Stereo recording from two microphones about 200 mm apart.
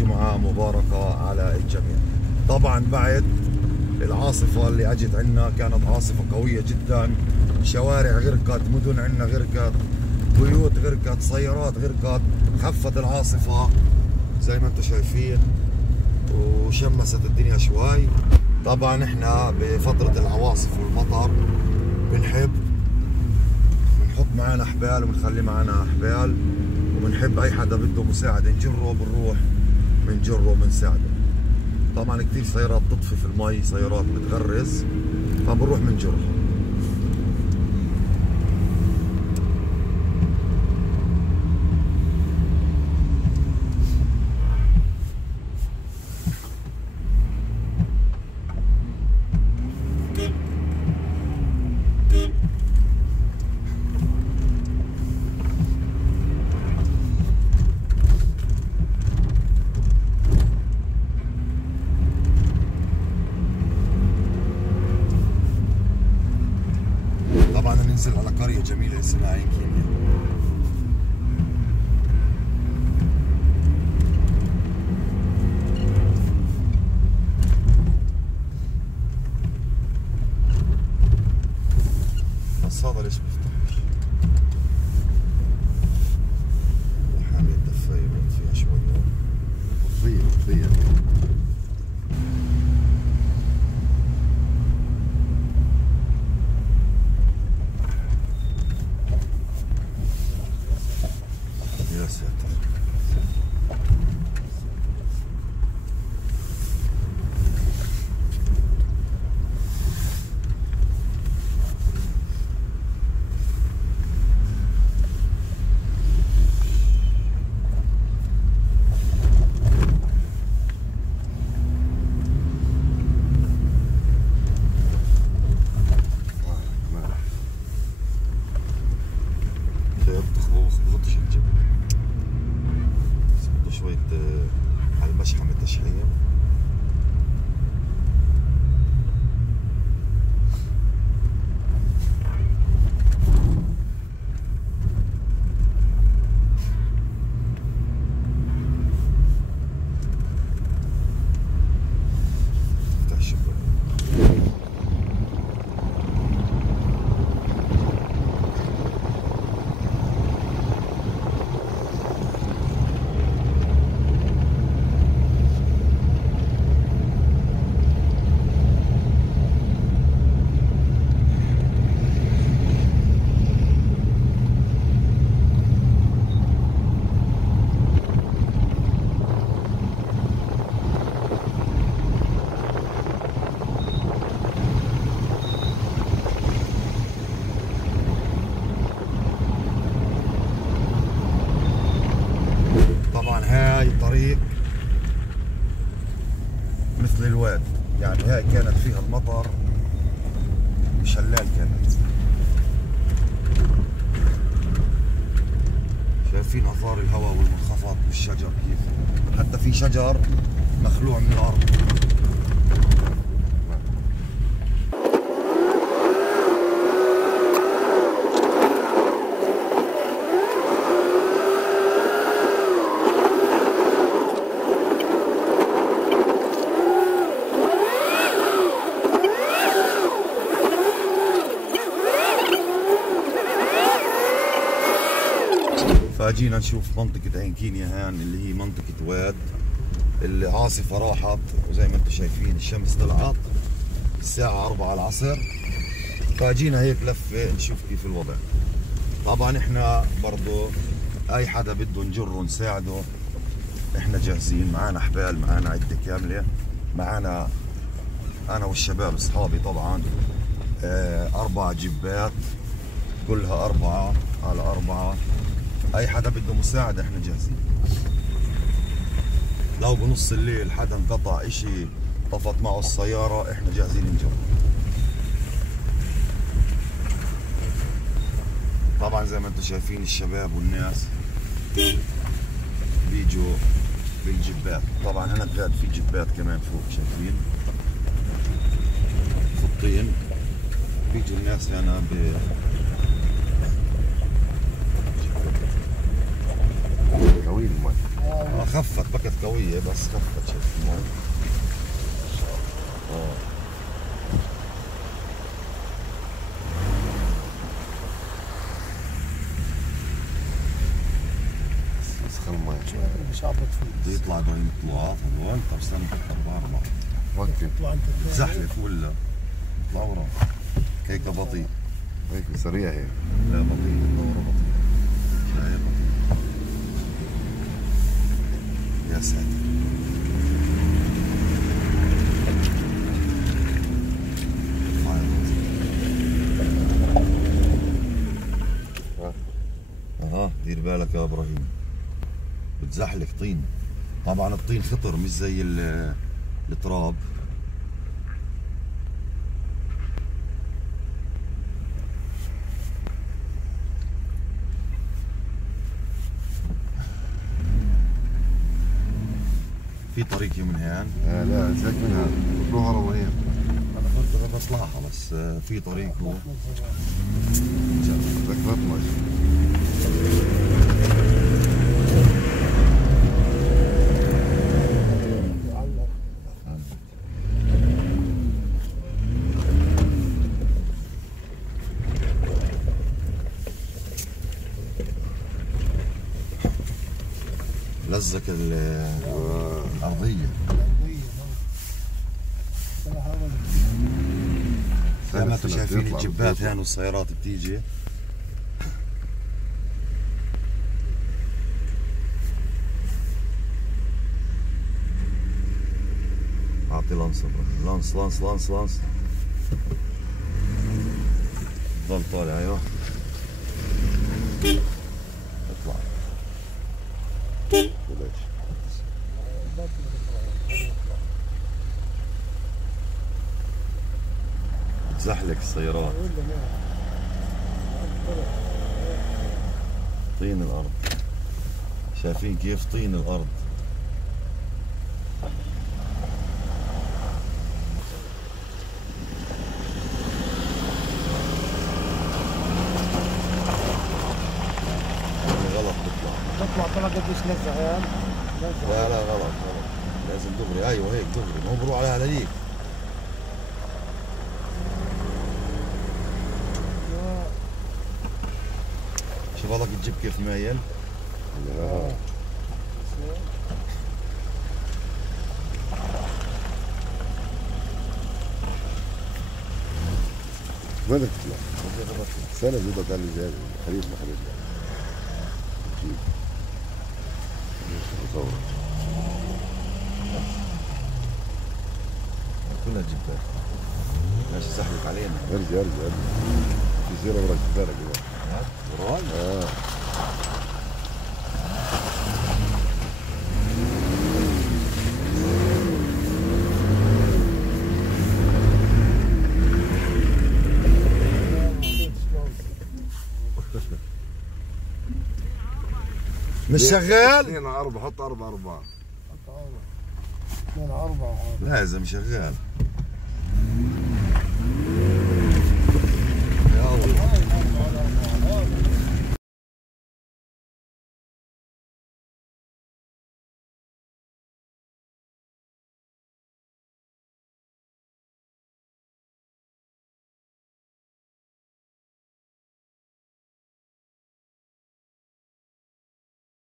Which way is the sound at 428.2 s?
10° left (ahead or behind).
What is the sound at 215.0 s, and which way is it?
Vehicle, centre (ahead or behind).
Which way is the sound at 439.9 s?
30° right (ahead or behind).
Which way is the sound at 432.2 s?
50° right (ahead or behind).